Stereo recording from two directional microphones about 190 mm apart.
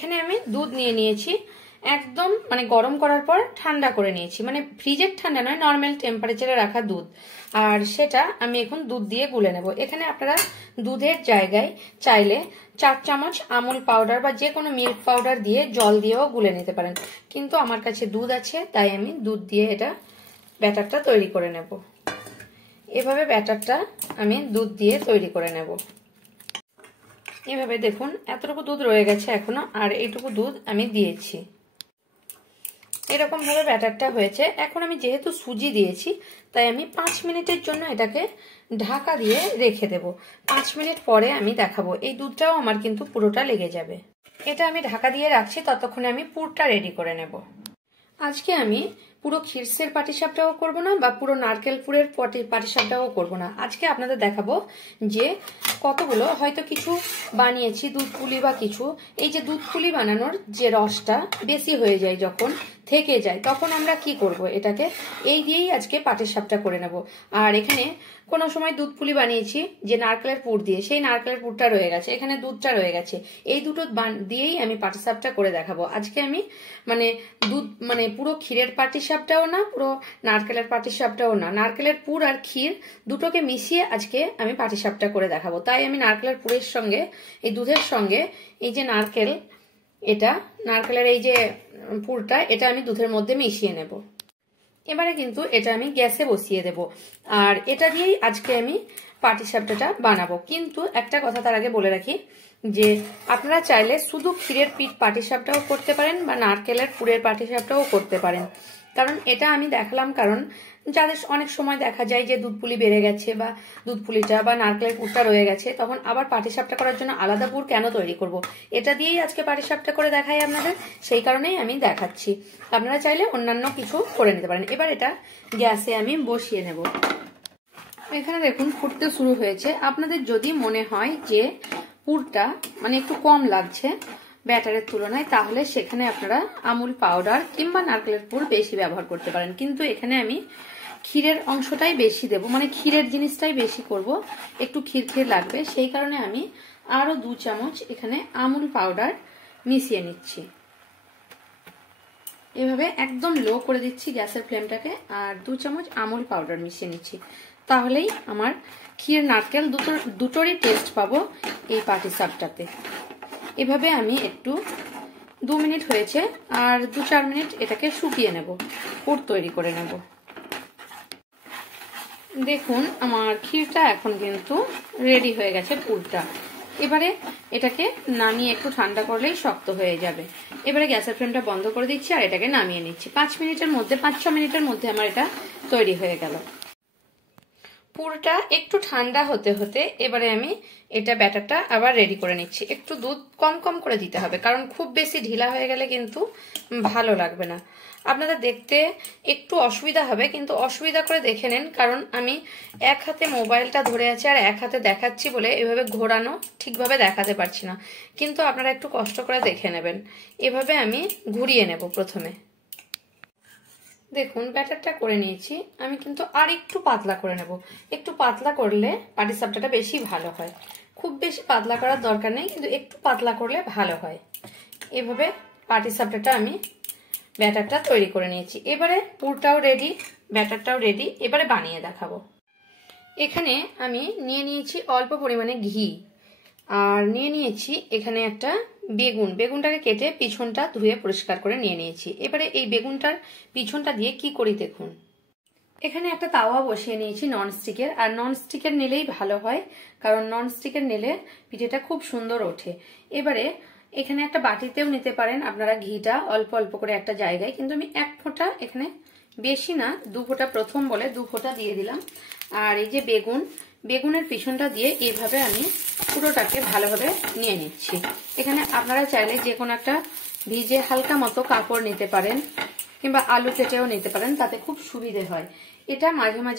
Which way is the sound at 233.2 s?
10° left (ahead or behind).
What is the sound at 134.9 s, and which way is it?
A woman's voice, 20° left (ahead or behind).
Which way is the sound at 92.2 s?
15° left (ahead or behind).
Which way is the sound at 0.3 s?
10° left (ahead or behind).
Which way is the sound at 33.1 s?
15° left (ahead or behind).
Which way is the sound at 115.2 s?
15° left (ahead or behind).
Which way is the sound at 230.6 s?
10° left (ahead or behind).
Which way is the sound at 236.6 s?
15° left (ahead or behind).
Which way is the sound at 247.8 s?
5° left (ahead or behind).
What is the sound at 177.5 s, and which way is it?
Speech, 15° left (ahead or behind).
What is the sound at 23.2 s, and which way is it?
A woman's voice, 15° left (ahead or behind).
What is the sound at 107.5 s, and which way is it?
Speech, 20° left (ahead or behind).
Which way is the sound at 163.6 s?
15° left (ahead or behind).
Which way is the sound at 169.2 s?
10° left (ahead or behind).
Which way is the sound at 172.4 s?
10° left (ahead or behind).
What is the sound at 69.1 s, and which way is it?
Speech, 15° left (ahead or behind).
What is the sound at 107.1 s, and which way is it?
Speech, 5° left (ahead or behind).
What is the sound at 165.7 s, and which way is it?
Speech, 15° left (ahead or behind).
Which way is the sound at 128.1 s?
15° left (ahead or behind).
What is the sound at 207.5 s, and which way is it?
Speech, 10° left (ahead or behind).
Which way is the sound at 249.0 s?
15° left (ahead or behind).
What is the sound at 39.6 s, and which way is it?
A woman's voice, 15° left (ahead or behind).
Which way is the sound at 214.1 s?
20° left (ahead or behind).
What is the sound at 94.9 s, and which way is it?
Speech, 15° left (ahead or behind).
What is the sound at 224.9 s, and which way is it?
Speech, 15° left (ahead or behind).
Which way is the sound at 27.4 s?
10° left (ahead or behind).